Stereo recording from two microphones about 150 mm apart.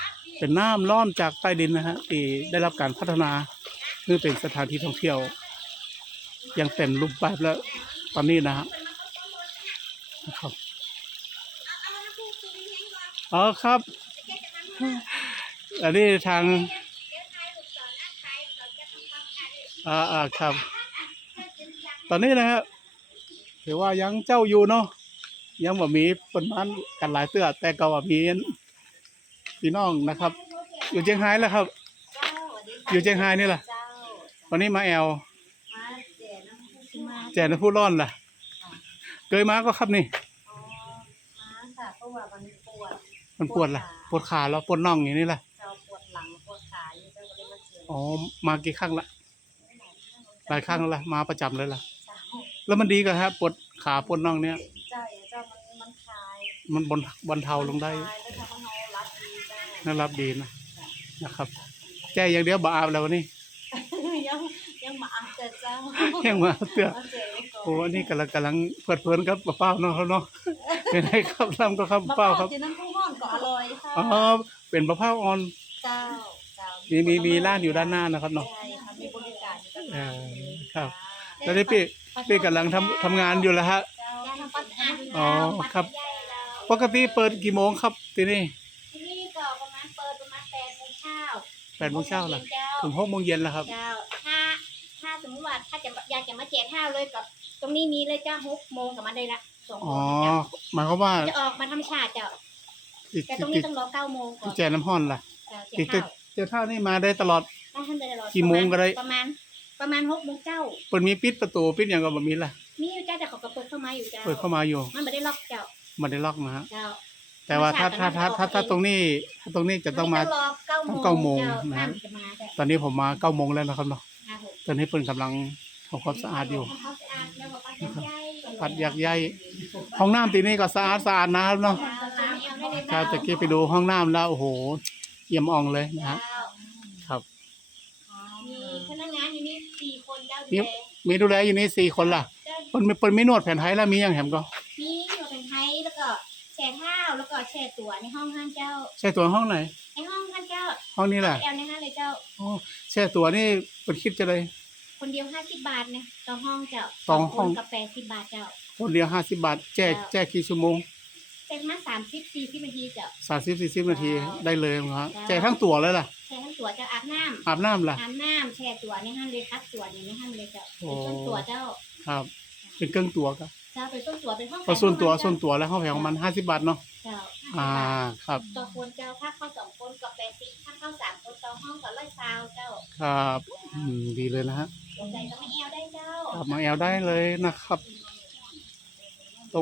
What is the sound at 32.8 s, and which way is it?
Speech, 5° right (ahead or behind).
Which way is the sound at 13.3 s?
5° left (ahead or behind).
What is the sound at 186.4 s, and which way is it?
Speech, 10° left (ahead or behind).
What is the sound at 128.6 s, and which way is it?
Speech, 5° left (ahead or behind).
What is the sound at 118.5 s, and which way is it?
Speech, 5° right (ahead or behind).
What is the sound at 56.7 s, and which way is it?
Speech, 5° right (ahead or behind).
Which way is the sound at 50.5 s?
5° right (ahead or behind).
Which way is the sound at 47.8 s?
Centre (ahead or behind).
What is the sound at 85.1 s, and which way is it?
Speech, 5° right (ahead or behind).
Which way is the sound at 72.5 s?
30° left (ahead or behind).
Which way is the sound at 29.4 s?
Centre (ahead or behind).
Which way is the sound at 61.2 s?
5° right (ahead or behind).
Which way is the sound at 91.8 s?
Centre (ahead or behind).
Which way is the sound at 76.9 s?
10° right (ahead or behind).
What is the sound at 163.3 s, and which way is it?
Speech, 10° left (ahead or behind).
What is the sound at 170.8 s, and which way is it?
Speech, 10° left (ahead or behind).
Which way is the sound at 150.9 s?
5° left (ahead or behind).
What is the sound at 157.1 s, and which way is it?
Speech, 5° left (ahead or behind).